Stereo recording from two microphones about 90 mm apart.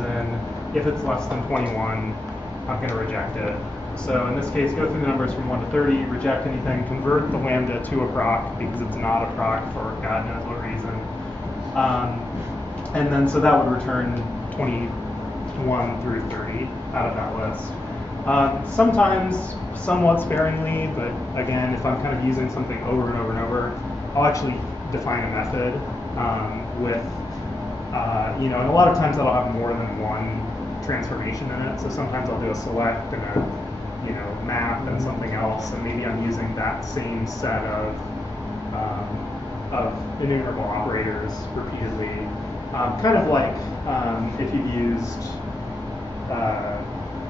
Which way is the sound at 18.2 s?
15° left (ahead or behind).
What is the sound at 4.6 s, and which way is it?
Speech, 10° left (ahead or behind).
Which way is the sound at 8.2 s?
20° left (ahead or behind).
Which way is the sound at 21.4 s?
35° left (ahead or behind).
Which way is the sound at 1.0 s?
10° left (ahead or behind).